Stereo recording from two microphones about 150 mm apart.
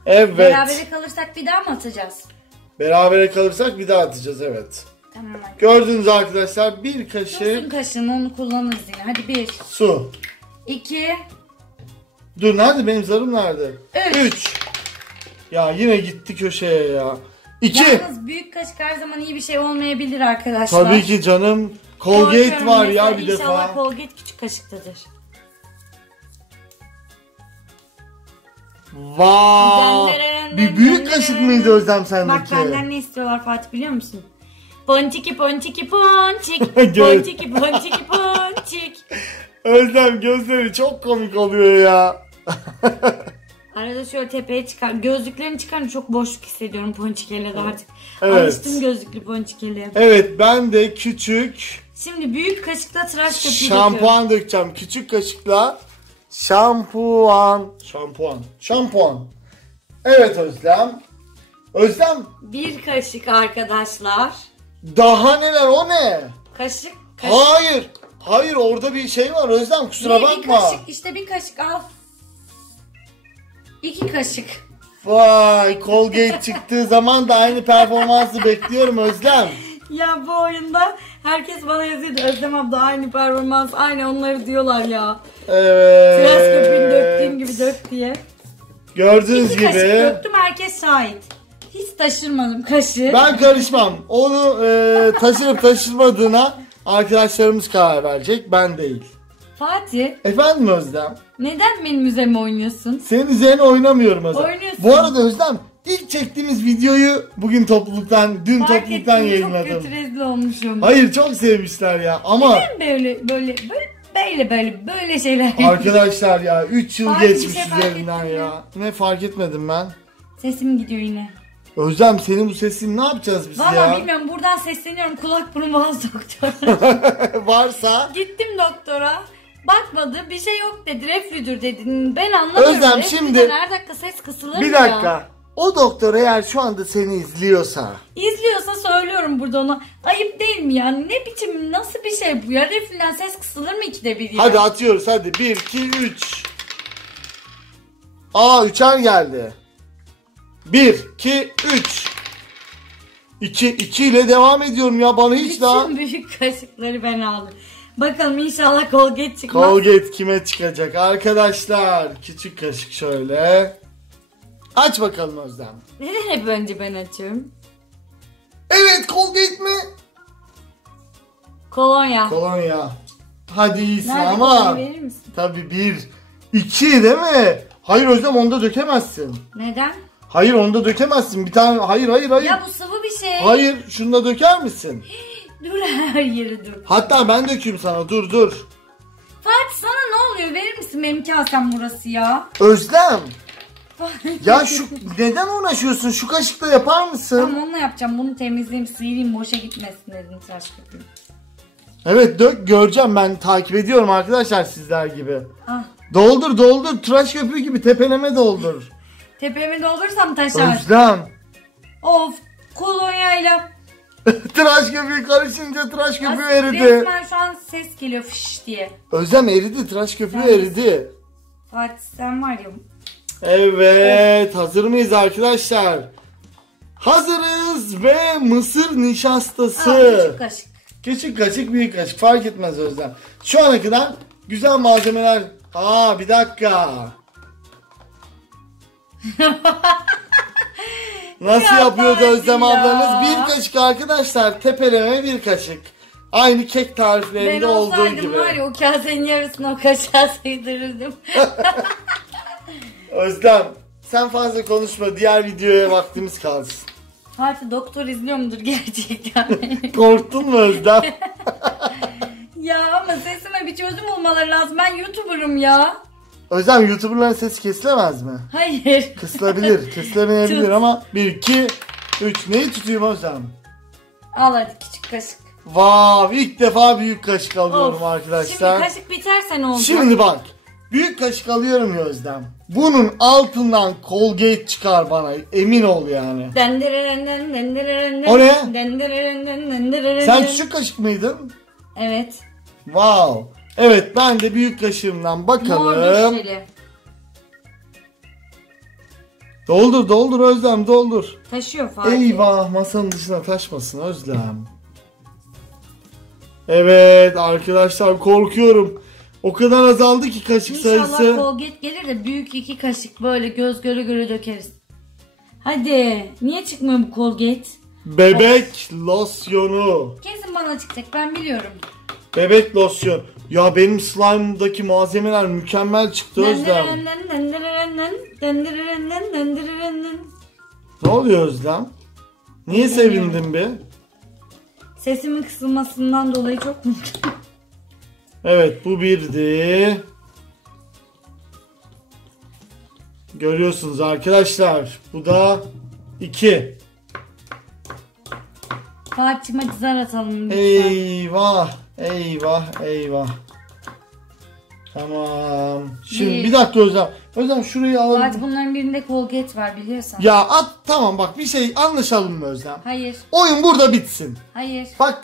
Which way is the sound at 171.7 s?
40° left (ahead or behind).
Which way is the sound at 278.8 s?
40° left (ahead or behind).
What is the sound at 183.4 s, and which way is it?
A child's voice, 40° right (ahead or behind).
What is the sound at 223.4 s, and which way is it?
Speech, 50° right (ahead or behind).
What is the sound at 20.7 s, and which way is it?
A man's voice, 40° right (ahead or behind).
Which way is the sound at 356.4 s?
40° right (ahead or behind).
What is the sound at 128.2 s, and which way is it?
A woman's voice, 50° left (ahead or behind).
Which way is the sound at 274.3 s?
75° left (ahead or behind).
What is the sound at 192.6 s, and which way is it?
A man's voice, 25° right (ahead or behind).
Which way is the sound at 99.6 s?
40° left (ahead or behind).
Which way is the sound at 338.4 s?
45° right (ahead or behind).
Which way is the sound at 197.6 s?
60° left (ahead or behind).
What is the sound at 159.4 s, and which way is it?
A man's voice, 35° right (ahead or behind).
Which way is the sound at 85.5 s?
40° right (ahead or behind).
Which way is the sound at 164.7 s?
40° right (ahead or behind).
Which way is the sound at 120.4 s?
55° left (ahead or behind).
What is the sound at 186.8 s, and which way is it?
Speech, 40° right (ahead or behind).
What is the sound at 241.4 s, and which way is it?
Speech, 45° right (ahead or behind).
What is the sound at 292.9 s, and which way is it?
Speech, 50° right (ahead or behind).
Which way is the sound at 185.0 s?
60° left (ahead or behind).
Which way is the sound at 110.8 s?
55° right (ahead or behind).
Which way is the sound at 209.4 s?
55° left (ahead or behind).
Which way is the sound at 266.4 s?
25° right (ahead or behind).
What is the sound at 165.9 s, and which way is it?
Speech, 40° left (ahead or behind).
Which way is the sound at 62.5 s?
50° left (ahead or behind).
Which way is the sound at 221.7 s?
55° left (ahead or behind).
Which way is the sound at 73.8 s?
60° left (ahead or behind).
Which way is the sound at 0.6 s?
70° left (ahead or behind).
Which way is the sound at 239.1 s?
65° left (ahead or behind).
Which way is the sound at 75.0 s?
65° right (ahead or behind).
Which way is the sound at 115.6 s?
55° right (ahead or behind).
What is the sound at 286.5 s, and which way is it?
Music, 45° left (ahead or behind).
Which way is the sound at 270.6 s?
40° right (ahead or behind).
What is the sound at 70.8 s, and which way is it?
A woman's voice, 70° left (ahead or behind).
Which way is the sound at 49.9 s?
50° right (ahead or behind).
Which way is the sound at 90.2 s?
50° left (ahead or behind).